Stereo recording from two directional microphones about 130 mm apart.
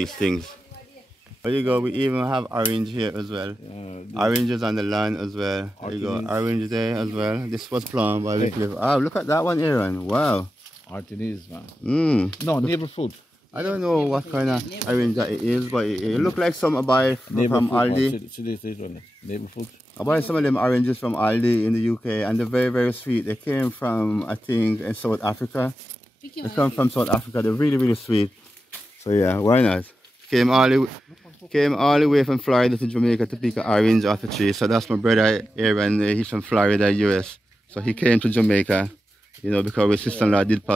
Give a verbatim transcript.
these things. There you go, we even have orange here as well. Yeah, oranges on the land as well. There you go, orange there as well. This was plum by the cliff. Oh, look at that one, Aaron. Wow. Artemis, man. Mm. No, neighbor fruit. I don't know what kind of orange that it is, but it, it look like some I buy from, from Aldi. See, see one, neighbor fruit. I buy some of them oranges from Aldi in the U K, and they're very, very sweet. They came from, I think, in South Africa. They come from South Africa. They're really, really sweet. So yeah, why not? Came all the came all the way from Florida to Jamaica to pick an orange off the tree. So that's my brother Aaron. He's from Florida, U S. So he came to Jamaica, you know, because his sister-in-law did pass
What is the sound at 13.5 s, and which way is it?
Speech, 10° right (ahead or behind).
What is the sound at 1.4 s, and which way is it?
Speech, 10° right (ahead or behind).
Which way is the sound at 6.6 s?
Centre (ahead or behind).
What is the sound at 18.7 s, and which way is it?
Speech, 85° left.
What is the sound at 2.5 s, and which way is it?
Speech, 40° right (ahead or behind).